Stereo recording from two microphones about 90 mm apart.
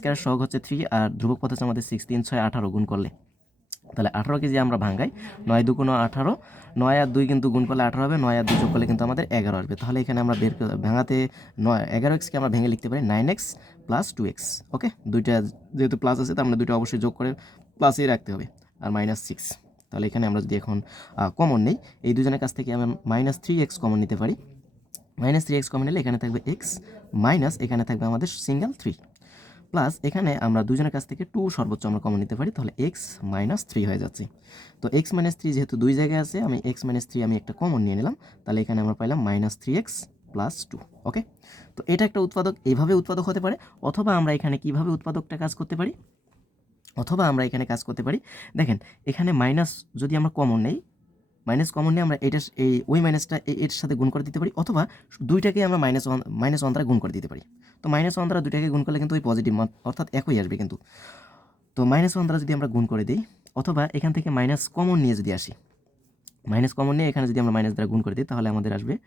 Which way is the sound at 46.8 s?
35° left (ahead or behind).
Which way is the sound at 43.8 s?
20° left (ahead or behind).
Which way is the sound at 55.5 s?
35° left (ahead or behind).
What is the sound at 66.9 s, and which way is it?
Speech, 30° left (ahead or behind).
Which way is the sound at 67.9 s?
10° left (ahead or behind).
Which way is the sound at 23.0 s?
50° left (ahead or behind).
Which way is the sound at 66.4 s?
20° left (ahead or behind).